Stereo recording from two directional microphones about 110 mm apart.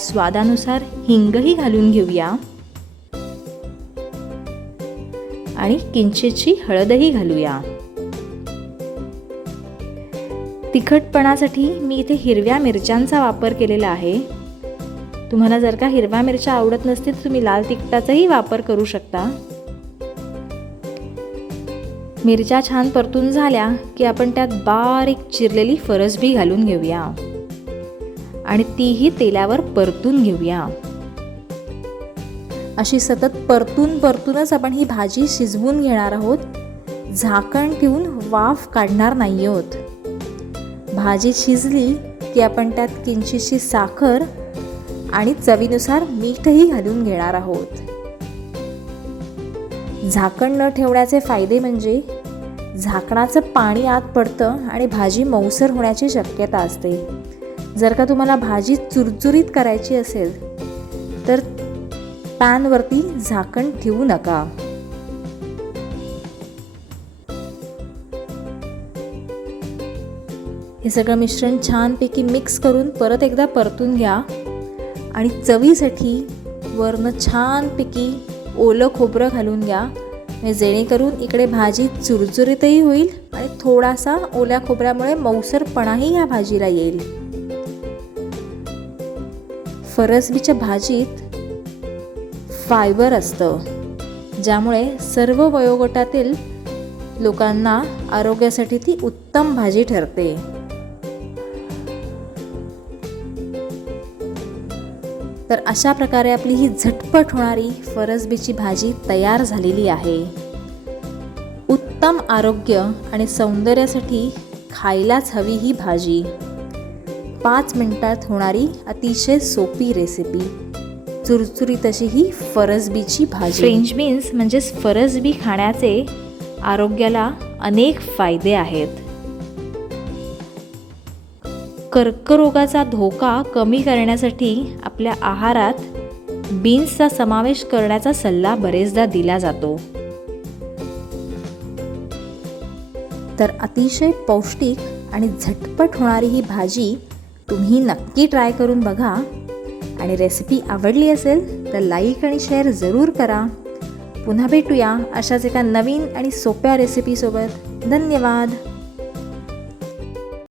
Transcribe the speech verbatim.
स्वादानुसार हिंगही घालून घेऊया आणि किंचितशी हळदही घालूया. तिखटपणासाठी मी इथे हिरव्या मिरच्यांचा वापर केलेला आहे. तुम्हाला जर का हिरव्या मिरच्या आवडत नसतील तर तुम्ही लाल तिखटाचाही वापर करू शकता. मिरच्या छान परतून झाल्या की आपण त्यात बारीक चिरलेली फरसबी घालून घेऊया आणि तीही तेलावर परतून घेऊया. अशी सतत परतून परतूनच आपण ही भाजी शिजवून घेणार आहोत. झाकण ठेवून वाफ काढणार नाही आहोत. भाजी शिजली की आपण त्यात किंचितशी साखर आणि चवीनुसार मीठही घालून घेणार आहोत. झाकण न ठेवण्याचे फायदे म्हणजे झाकणाचं पाणी आत पडतं आणि भाजी मऊसर होण्याची शक्यता असते. जर का तुम्हाला भाजी चुरचुरीत करायची असेल तर पॅनवरती झाकण ठेवू नका. हे सगळं मिश्रण छानपैकी मिक्स करून परत एकदा परतून घ्या आणि चवीसाठी वरनं छानपैकी ओलं खोबरं घालून घ्या, जेणेकरून इकडे भाजी चुरचुरीतही होईल आणि थोडासा ओल्या खोबऱ्यामुळे मऊसरपणाही या भाजीला येईल. फरसबीच्या भाजीत फायबर असतं, ज्यामुळे सर्व वयोगटातील लोकांना आरोग्यासाठी ती उत्तम भाजी ठरते. तर अशा प्रकारे आपली ही झटपट होणारी फरसबीची भाजी तयार झालेली आहे. उत्तम आरोग्य आणि सौंदर्यासाठी खायलाच हवी ही भाजी. पाच मिनिटात होणारी अतिशय सोपी रेसिपी, चुरचुरीत अशी ही फरसबीची भाजी. फ्रेंच बीन्स म्हणजेच फरसबी खाण्याचे आरोग्याला अनेक फायदे आहेत. कर्करोगाचा धोका कमी करण्यासाठी आपल्या आहारात बीन्सचा समावेश करण्याचा सल्ला बरेचदा दिला जातो. तर अतिशय पौष्टिक आणि झटपट होणारी ही भाजी तुम्ही नक्की ट्राय करून बघा. आणि रेसिपी आवडली असेल तर लाईक आणि शेअर जरूर करा. पुन्हा भेटूया अशाच एका नवीन आणि सोप्या रेसिपीसोबत. धन्यवाद.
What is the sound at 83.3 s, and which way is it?
A woman's voice, 35° right (ahead or behind).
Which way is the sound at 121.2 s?
25° right (ahead or behind).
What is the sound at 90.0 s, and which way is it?
A woman's voice, 35° right (ahead or behind).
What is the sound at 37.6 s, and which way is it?
A woman's voice, 35° right (ahead or behind).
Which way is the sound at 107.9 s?
30° right (ahead or behind).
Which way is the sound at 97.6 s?
50° right (ahead or behind).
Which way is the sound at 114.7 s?
40° right (ahead or behind).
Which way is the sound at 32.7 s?
40° right (ahead or behind).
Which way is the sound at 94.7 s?
45° right (ahead or behind).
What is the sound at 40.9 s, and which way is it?
A woman's voice, 40° right (ahead or behind).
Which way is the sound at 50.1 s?
35° right (ahead or behind).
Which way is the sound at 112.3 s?
50° right (ahead or behind).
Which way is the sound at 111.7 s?
45° right (ahead or behind).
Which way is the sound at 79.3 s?
40° right (ahead or behind).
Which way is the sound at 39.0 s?
45° right (ahead or behind).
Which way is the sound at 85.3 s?
20° right (ahead or behind).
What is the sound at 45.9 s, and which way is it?
A woman's voice, 35° right (ahead or behind).